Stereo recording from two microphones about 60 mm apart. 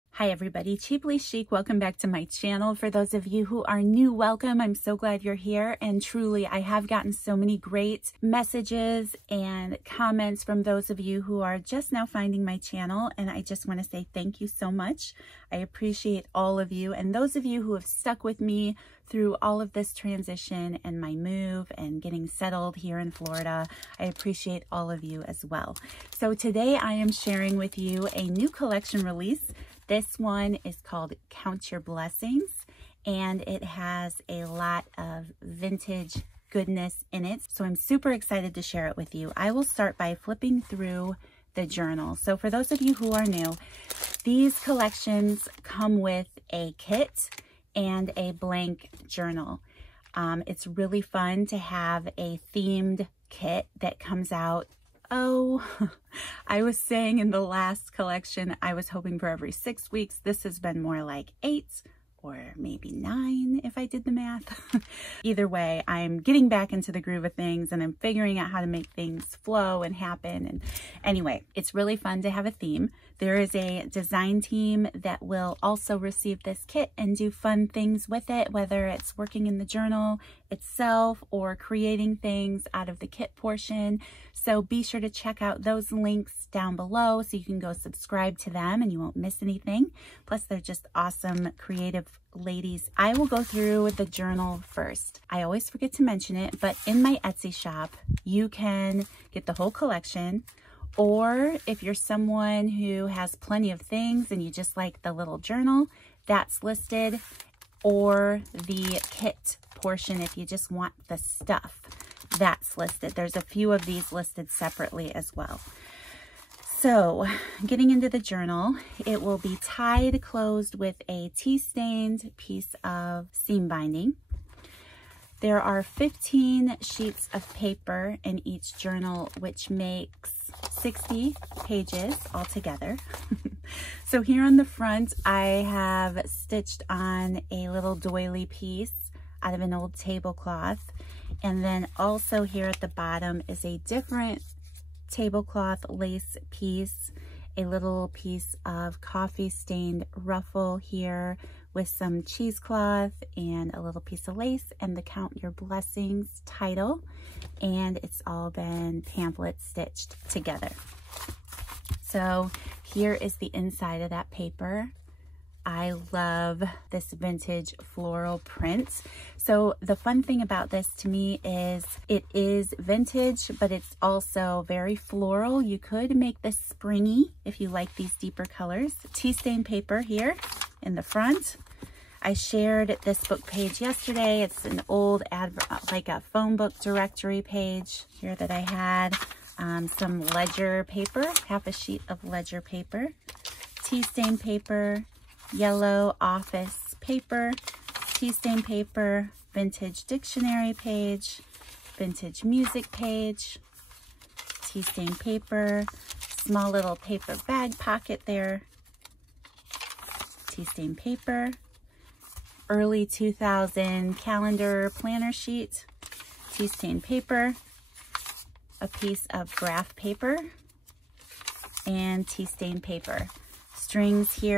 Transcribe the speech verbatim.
Hi everybody, Cheaply Chic. Welcome back to my channel. For those of you who are new, welcome. I'm so glad you're here, and truly I have gotten so many great messages and comments from those of you who are just now finding my channel, and I just want to say thank you so much. I appreciate all of you, and those of you who have stuck with me through all of this transition and my move and getting settled here in Florida. I appreciate all of you as well. So today I am sharing with you a new collection release. This one is called Count Your Blessings, and it has a lot of vintage goodness in it. So I'm super excited to share it with you. I will start by flipping through the journal. So for those of you who are new, these collections come with a kit and a blank journal. Um, it's really fun to have a themed kit that comes out. Oh, I was saying in the last collection, I was hoping for every six weeks. This has been more like eight or maybe nine if I did the math. Either way, I'm getting back into the groove of things, and I'm figuring out how to make things flow and happen. And anyway, it's really fun to have a theme. There is a design team that will also receive this kit and do fun things with it, whether it's working in the journal itself or creating things out of the kit portion. So be sure to check out those links down below so you can go subscribe to them and you won't miss anything. Plus, they're just awesome, creative ladies. I will go through the journal first. I always forget to mention it, but in my Etsy shop, you can get the whole collection. Or if you're someone who has plenty of things and you just like the little journal, that's listed. Or the kit portion if you just want the stuff, that's listed. There's a few of these listed separately as well. So getting into the journal, it will be tied closed with a tea-stained piece of seam binding. There are fifteen sheets of paper in each journal, which makes sixty pages altogether. So here on the front, I have stitched on a little doily piece out of an old tablecloth. And then also here at the bottom is a different tablecloth lace piece, a little piece of coffee stained ruffle here with some cheesecloth and a little piece of lace and the Count Your Blessings title. And it's all been pamphlet stitched together. So here is the inside of that paper. I love this vintage floral print. So the fun thing about this to me is it is vintage, but it's also very floral. You could make this springy if you like these deeper colors. Tea stain paper here in the front. I shared this book page yesterday. It's an old advert, like a phone book directory page here that I had. Um, some ledger paper, half a sheet of ledger paper, tea stain paper, yellow office paper, tea stain paper, vintage dictionary page, vintage music page, tea stain paper, small little paper bag pocket there, tea stain paper, early two thousand calendar planner sheet, tea stain paper, a piece of graph paper, and tea stain paper. Strings here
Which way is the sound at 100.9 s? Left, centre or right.
Left.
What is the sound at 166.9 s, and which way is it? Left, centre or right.
Speech, left.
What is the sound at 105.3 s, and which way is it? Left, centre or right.
Speech, left.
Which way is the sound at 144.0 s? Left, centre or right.
Left.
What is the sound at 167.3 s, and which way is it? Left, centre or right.
Speech, left.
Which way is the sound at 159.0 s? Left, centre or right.
Left.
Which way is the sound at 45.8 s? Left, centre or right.
Centre.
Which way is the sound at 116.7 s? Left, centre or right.
Centre.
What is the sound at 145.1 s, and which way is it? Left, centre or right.
Speech, left.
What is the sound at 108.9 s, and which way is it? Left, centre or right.
A woman's voice, centre.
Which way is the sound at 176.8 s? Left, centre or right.
Centre.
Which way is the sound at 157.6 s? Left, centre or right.
Left.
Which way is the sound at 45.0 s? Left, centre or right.
Centre.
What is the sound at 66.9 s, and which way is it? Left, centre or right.
Speech, centre.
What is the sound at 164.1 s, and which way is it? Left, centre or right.
A woman's voice, centre.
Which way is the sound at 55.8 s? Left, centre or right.
Centre.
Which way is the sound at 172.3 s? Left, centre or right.
Left.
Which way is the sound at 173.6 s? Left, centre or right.
Left.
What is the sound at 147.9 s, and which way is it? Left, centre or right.
Speech, left.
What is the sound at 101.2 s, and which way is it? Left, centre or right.
Speech, centre.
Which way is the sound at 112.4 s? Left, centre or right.
Centre.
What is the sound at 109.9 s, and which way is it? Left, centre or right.
Speech, centre.